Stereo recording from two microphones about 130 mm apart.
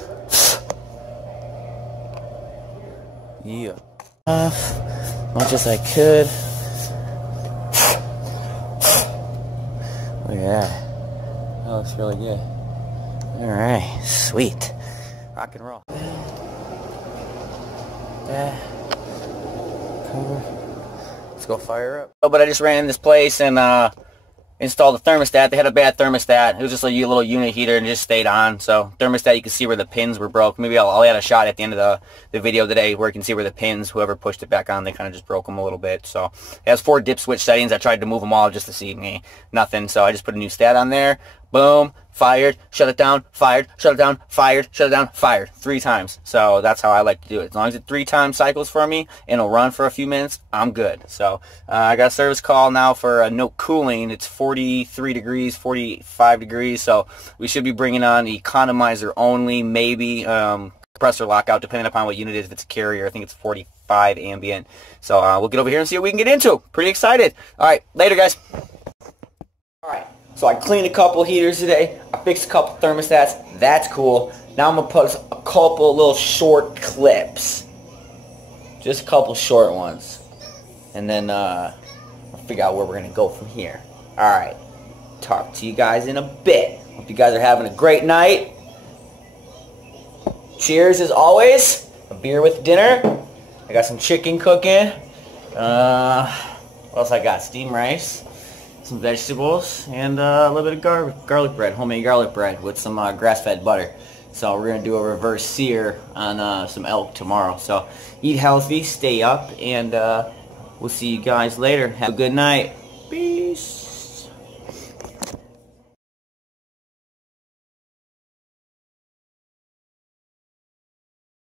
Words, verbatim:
Yeah. Uh, much as I could. Look at that. That looks really good. Alright, sweet. Rock and roll. Yeah. Cover. Let's go fire up. Oh, but I just ran in this place and uh, installed a thermostat. They had a bad thermostat. It was just a little unit heater and it just stayed on. So thermostat, you can see where the pins were broke. Maybe I'll, I'll add a shot at the end of the, the video today where you can see where the pins, whoever pushed it back on, they kind of just broke them a little bit. So it has four dip switch settings. I tried to move them all just to see me. Nothing. So I just put a new stat on there. Boom. Fired. Shut it down. Fired. Shut it down. Fired. Shut it down. Fired. Three times. So that's how I like to do it. As long as it three times cycles for me and it'll run for a few minutes, I'm good. So uh, I got a service call now for uh, no cooling. It's forty-three degrees, forty-five degrees. So we should be bringing on the economizer only, maybe um, compressor lockout, depending upon what unit it is. If it's a carrier, I think it's forty-five ambient. So uh, we'll get over here and see what we can get into. Pretty excited. All right. Later, guys. All right. So I cleaned a couple heaters today. I fixed a couple thermostats. That's cool. Now I'm going to put a couple little short clips. Just a couple short ones. And then uh, I'll figure out where we're going to go from here. Alright. Talk to you guys in a bit. Hope you guys are having a great night. Cheers as always. A beer with dinner. I got some chicken cooking. Uh, what else I got? Steamed rice. Some vegetables, and uh, a little bit of gar garlic bread, homemade garlic bread with some uh, grass-fed butter. So we're going to do a reverse sear on uh, some elk tomorrow. So eat healthy, stay up, and uh, we'll see you guys later. Have a good night. Peace.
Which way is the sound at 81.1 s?
5° left (ahead or behind).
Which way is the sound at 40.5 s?
Centre (ahead or behind).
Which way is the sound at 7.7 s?
65° left (ahead or behind).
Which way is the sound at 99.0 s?
5° left (ahead or behind).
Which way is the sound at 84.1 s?
Centre (ahead or behind).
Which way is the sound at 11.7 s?
40° right (ahead or behind).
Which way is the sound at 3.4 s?
Centre (ahead or behind).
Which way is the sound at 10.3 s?
25° right (ahead or behind).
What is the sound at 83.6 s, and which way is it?
Speech, 15° left (ahead or behind).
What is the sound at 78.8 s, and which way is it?
Speech, 10° left (ahead or behind).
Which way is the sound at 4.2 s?
Centre (ahead or behind).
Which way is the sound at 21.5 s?
5° left (ahead or behind).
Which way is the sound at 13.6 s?
5° right (ahead or behind).